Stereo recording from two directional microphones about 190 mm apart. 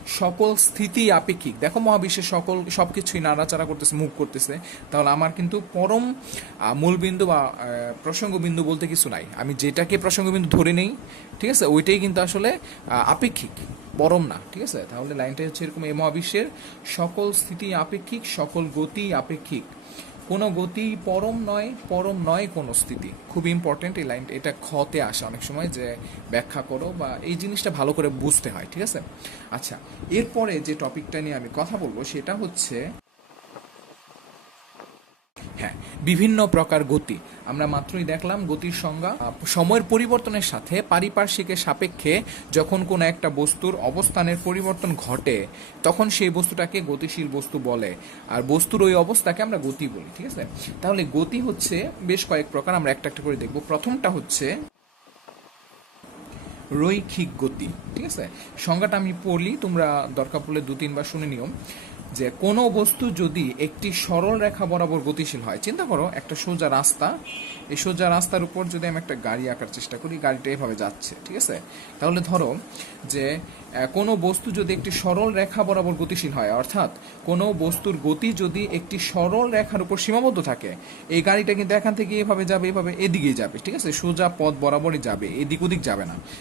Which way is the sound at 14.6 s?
60° right (ahead or behind).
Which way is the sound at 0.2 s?
60° right (ahead or behind).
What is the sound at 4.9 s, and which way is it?
Speech, 60° right (ahead or behind).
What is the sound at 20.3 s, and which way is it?
Speech, 55° right (ahead or behind).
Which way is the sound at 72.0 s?
55° right (ahead or behind).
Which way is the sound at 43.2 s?
55° right (ahead or behind).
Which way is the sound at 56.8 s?
50° right (ahead or behind).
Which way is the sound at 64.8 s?
55° right (ahead or behind).